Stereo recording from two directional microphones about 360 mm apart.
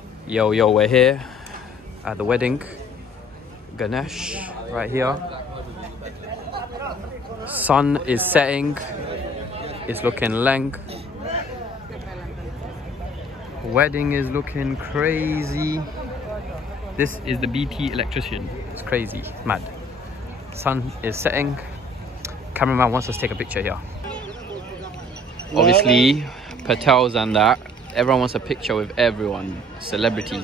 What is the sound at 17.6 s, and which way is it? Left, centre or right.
Speech, centre.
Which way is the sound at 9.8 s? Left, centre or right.
Centre.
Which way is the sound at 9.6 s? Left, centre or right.
Centre.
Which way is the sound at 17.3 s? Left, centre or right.
Centre.